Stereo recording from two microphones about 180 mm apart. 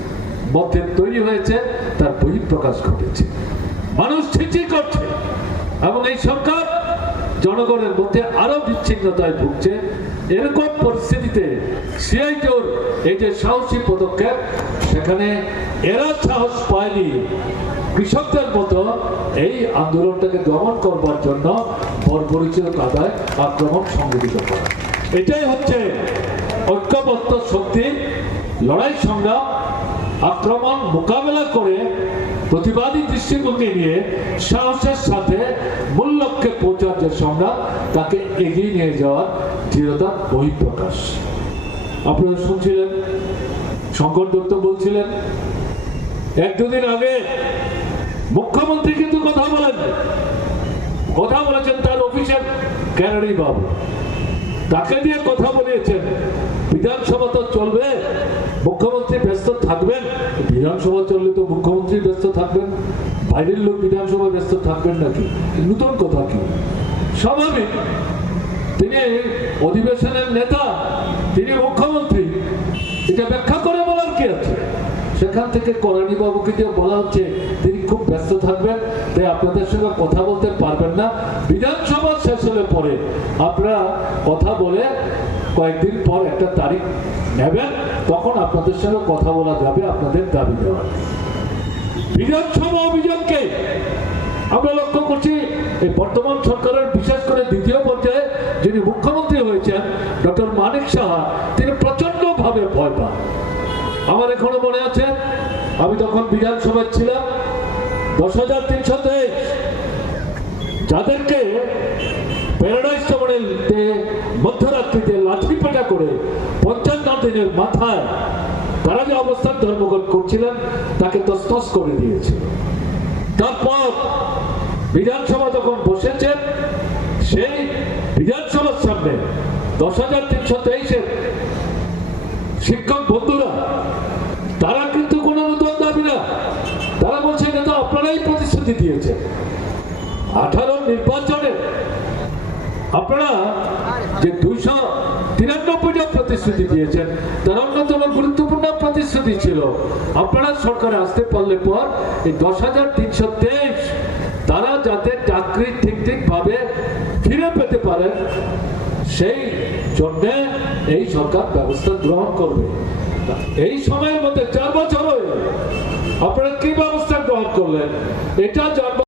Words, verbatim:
মতভেদ তৈরি হয়েছে, তার বহিঃপ্রকাশ ঘটেছে। মানুষ ঠিকই করছে এবং এই সরকার জনগণের মধ্যে আরো বিচ্ছিন্নতায় ভুগছে। এরকম পরিস্থিতিতে সিআইটির এই যে সাহসী পদক্ষেপ, সেখানে এরা সাহস পায়নি কৃষকদের মতো এই আন্দোলনটাকে দমন করবার জন্য বর্বরিচিত কাদায় আক্রমণ সংগঠিত করা। এটাই হচ্ছে ঐক্যবদ্ধ শক্তির লড়াই সংগ্রাম। আক্রমণ মোকাবেলা করে প্রতিবাদী দৃষ্টিভঙ্গি নিয়ে সাহসের সাথে মূল লক্ষ্যে পৌঁছার যে সংগ্রাম, তাকে এগিয়ে নিয়ে যাওয়ার দৃঢ়তার বহিঃপ্রকাশ। আপনারা শুনছিলেন শঙ্কর দত্ত বলছিলেন এক দুদিন আগে মুখ্যমন্ত্রী কিন্তু কথা বলেন, কথা বলেছেন তার অফিসের ক্যানারি বাবু, তাকে দিয়ে কথা বলিয়েছেন। বিধানসভা তো চলবে, মুখ্যমন্ত্রী ব্যস্ত থাকবেন। বিধানসভা চললে তো মুখ্যমন্ত্রী ব্যস্ত থাকবেন, বাইরের লোক বিধানসভা ব্যস্ত থাকবেন নাকি? নতুন কথা কি? স্বাভাবিক, তিনি অধিবেশনের নেতা, তিনি মুখ্যমন্ত্রী, এটা ব্যাখ্যা করে বলার কি আছে? সেখান থেকে করানি বাবুকে দিয়ে বলা হচ্ছে তিনি খুব ব্যস্ত থাকবেন, তাই আপনাদের সঙ্গে কথা বলতে পারবেন না। বিধানসভা শেষ হলে পরে আপনারা কথা বলে কয়েকদিন পর একটা তারিখ নেবেন, তখন আপনাদের সঙ্গে কথা বলা যাবে আপনাদের দাবি দেওয়া। বিধানসভা অভিযানকে আমরা লক্ষ্য করছি এই বর্তমান সরকারের, বিশেষ করে দ্বিতীয় পর্যায়ে যিনি মুখ্যমন্ত্রী হয়েছেন ডক্টর মানিক সাহা, তিনি প্রচন্ড ভাবে ভয় পান। আমার এখনো মনে আছে, আমি তখন বিধানসভায় ছিলাম, দশ হাজার তিনশো তেইশ যাদেরকে প্যারাডাইস টাউনেতে মধ্যরাত্রিতে লাঠি পেটা করে পঞ্চান্ন দিনের মাথায় তারা যে অবস্থান ধর্মঘট করছিলেন তাকে তছনছ করে দিয়েছিল। তারপর বিধানসভা যখন বসেছেন, সেই বিধানসভার সামনে দশ হাজার তিনশো তেইশের শিক্ষক বন্ধুরা, তারা কিন্তু কোন নতুন দাবি না, তারা বলছে এটা তো আপনারাই প্রতিশ্রুতি দিয়েছেন আঠারো নির্বাচনে, আপনারা যে দুইশো তিরানব্বইটা প্রতিশ্রুতি দিয়েছেন তার অন্যতম গুরুত্বপূর্ণ প্রতিশ্রুতি ছিল আপনারা সরকারে আসতে পারলে পর এই দশ হাজার তিনশো তেইশ তারা যাতে চাকরি ঠিক ঠিক ভাবে ফিরে পেতে পারেন, সেই জন্য এই সরকার ব্যবস্থা গ্রহণ করবে। এই সময়ের মধ্যে চার বছর আপনারা কি ব্যবস্থা গ্রহণ করলেন এটা জানবো।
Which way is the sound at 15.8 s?
60° right (ahead or behind).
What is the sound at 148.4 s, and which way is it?
Music, 60° right (ahead or behind).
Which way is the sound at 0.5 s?
65° right (ahead or behind).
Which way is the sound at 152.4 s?
65° right (ahead or behind).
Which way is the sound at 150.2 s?
65° right (ahead or behind).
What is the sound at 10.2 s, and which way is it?
A man's voice, 65° right (ahead or behind).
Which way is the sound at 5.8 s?
65° right (ahead or behind).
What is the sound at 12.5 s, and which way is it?
A man's voice, 65° right (ahead or behind).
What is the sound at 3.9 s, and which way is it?
A man's voice, 65° right (ahead or behind).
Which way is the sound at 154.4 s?
65° right (ahead or behind).